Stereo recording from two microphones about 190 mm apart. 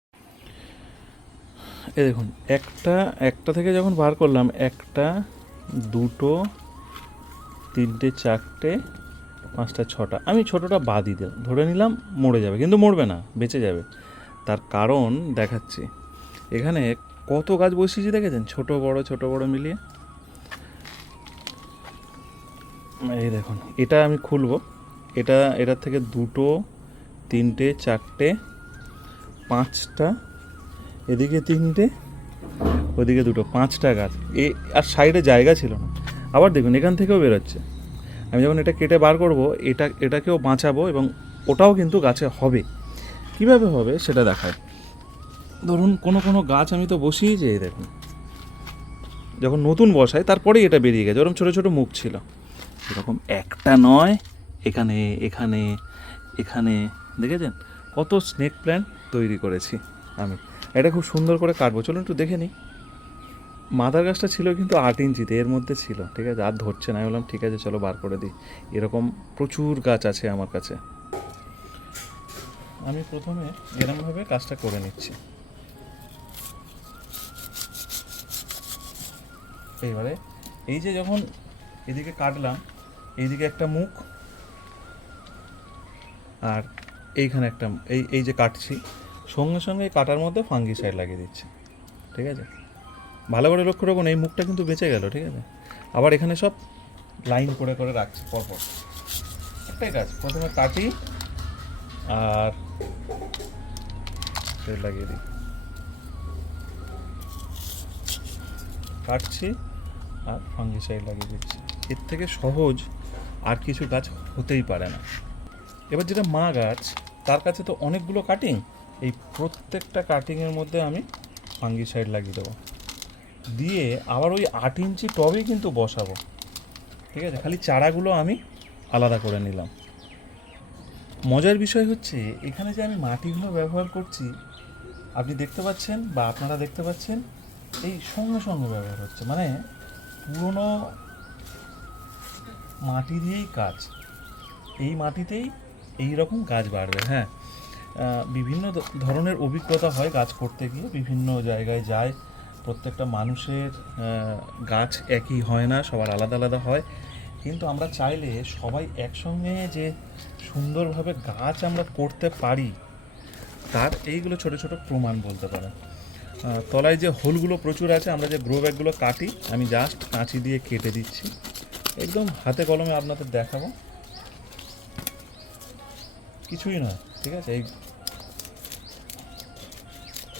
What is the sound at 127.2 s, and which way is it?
Speech, 50° left (ahead or behind).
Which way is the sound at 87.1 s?
55° left (ahead or behind).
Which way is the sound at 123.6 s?
45° left (ahead or behind).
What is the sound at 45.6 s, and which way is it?
Speech, 30° right (ahead or behind).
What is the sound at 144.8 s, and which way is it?
Speech, 45° left (ahead or behind).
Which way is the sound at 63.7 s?
5° right (ahead or behind).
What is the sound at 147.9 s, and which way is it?
Speech, 50° left (ahead or behind).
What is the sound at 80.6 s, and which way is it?
Speech, 55° left (ahead or behind).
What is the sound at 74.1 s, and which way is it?
Speech, 55° left (ahead or behind).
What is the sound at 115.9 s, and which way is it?
Speech, 50° left (ahead or behind).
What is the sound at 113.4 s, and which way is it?
Speech, 50° left (ahead or behind).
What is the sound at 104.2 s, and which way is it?
Camera, 20° left (ahead or behind).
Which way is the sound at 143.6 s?
45° left (ahead or behind).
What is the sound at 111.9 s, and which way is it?
Speech, 50° left (ahead or behind).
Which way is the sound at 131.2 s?
40° left (ahead or behind).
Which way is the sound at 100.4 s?
55° left (ahead or behind).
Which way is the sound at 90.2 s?
45° left (ahead or behind).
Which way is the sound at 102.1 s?
40° left (ahead or behind).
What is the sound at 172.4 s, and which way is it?
Speech, 50° left (ahead or behind).